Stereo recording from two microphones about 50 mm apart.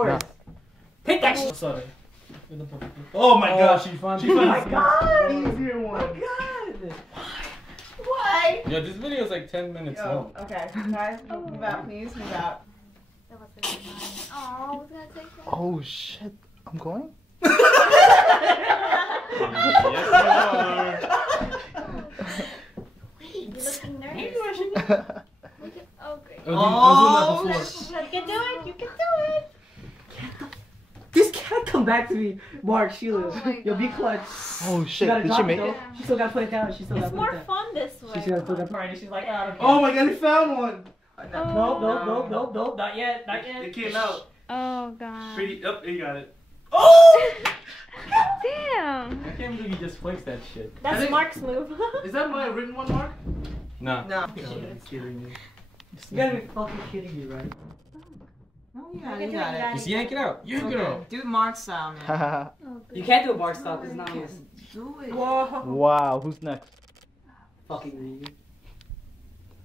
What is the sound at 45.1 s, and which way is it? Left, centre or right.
Speech, centre.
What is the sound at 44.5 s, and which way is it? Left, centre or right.
Speech, centre.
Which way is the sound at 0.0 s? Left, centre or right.
Centre.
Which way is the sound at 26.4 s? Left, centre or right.
Centre.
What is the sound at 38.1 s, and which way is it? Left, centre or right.
Speech, centre.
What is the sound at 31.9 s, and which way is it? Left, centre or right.
Speech, right.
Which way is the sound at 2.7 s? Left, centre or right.
Centre.